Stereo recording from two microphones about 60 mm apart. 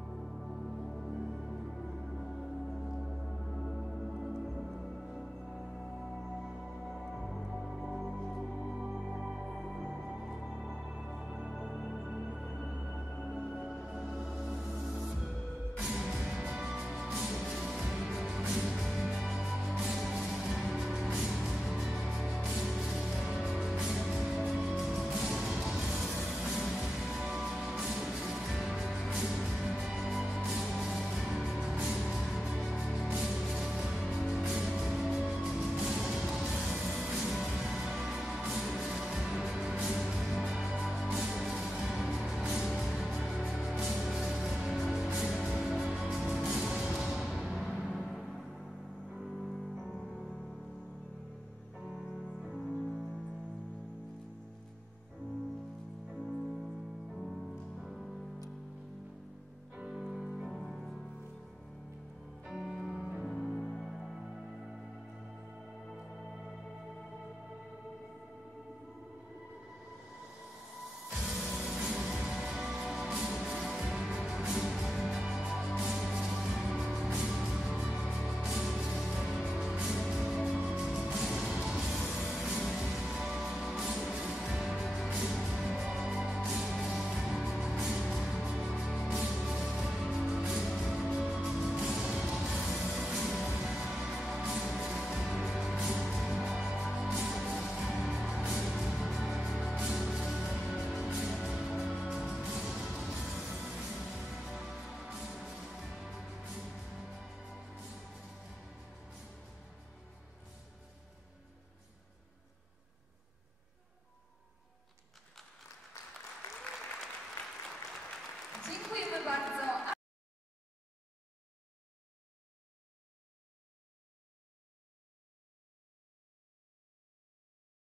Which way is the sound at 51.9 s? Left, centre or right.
Centre.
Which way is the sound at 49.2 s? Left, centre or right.
Centre.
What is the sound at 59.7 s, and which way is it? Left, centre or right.
Music, centre.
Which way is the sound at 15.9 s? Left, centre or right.
Centre.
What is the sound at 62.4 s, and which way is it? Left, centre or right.
Music, centre.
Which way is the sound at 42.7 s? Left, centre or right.
Centre.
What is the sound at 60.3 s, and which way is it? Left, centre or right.
Music, centre.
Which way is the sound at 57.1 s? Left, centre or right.
Centre.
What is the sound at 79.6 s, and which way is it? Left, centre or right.
Music, centre.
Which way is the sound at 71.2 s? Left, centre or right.
Centre.